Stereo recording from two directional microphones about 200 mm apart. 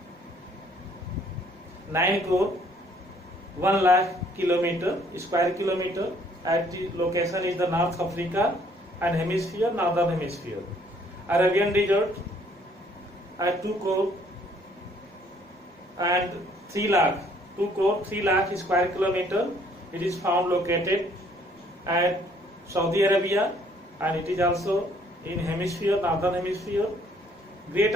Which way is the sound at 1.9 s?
15° right (ahead or behind).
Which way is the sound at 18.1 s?
10° right (ahead or behind).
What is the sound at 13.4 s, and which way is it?
Speech, 15° right (ahead or behind).